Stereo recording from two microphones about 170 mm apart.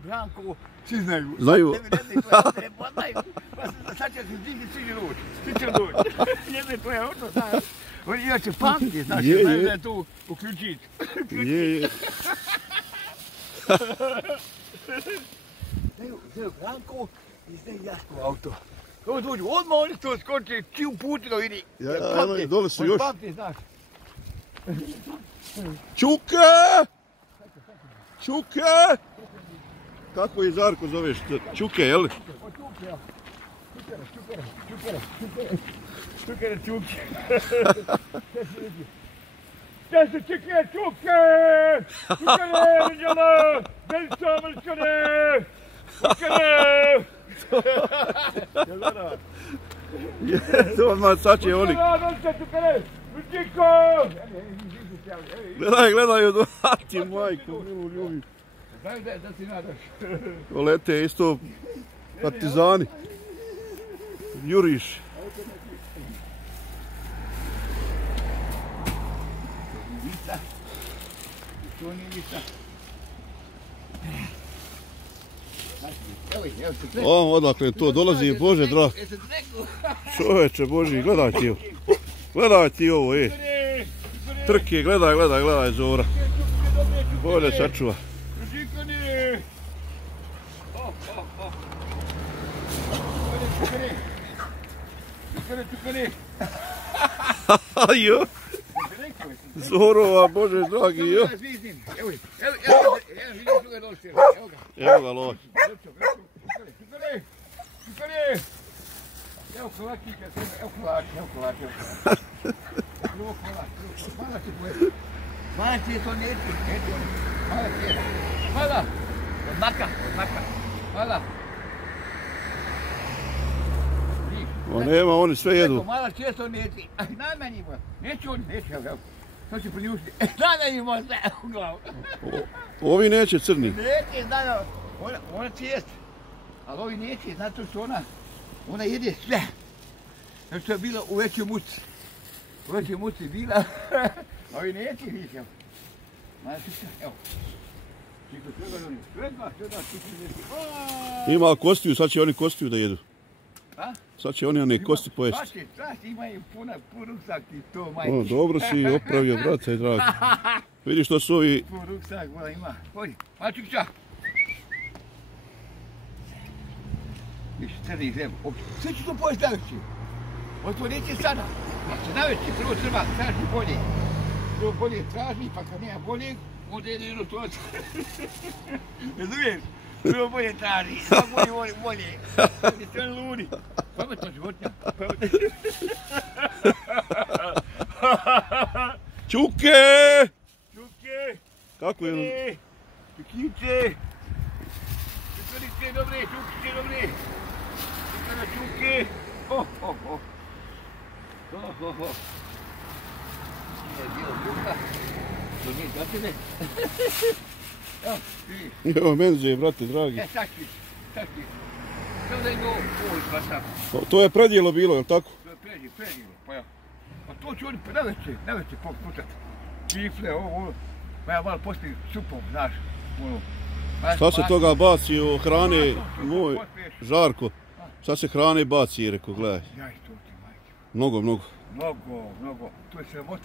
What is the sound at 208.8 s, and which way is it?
Speech, 25° right (ahead or behind).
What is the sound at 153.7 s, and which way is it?
Speech, 10° right (ahead or behind).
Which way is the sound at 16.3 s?
20° right (ahead or behind).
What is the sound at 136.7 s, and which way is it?
Speech, 15° left (ahead or behind).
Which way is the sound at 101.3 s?
80° right.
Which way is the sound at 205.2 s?
75° right (ahead or behind).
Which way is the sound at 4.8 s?
60° left (ahead or behind).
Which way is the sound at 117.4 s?
75° right (ahead or behind).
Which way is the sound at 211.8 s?
50° right (ahead or behind).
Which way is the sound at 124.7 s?
15° right (ahead or behind).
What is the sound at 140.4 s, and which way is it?
A man's voice, 5° right (ahead or behind).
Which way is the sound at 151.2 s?
30° right (ahead or behind).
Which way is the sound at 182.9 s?
10° right (ahead or behind).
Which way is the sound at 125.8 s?
30° right (ahead or behind).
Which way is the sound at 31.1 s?
5° left (ahead or behind).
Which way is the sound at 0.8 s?
25° right (ahead or behind).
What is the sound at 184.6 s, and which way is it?
Speech, 15° left (ahead or behind).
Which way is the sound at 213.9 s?
35° right (ahead or behind).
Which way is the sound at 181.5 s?
5° right (ahead or behind).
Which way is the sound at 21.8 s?
20° left (ahead or behind).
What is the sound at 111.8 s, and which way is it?
Speech, 20° right (ahead or behind).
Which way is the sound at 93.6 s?
35° right (ahead or behind).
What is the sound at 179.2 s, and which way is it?
Speech, 5° left (ahead or behind).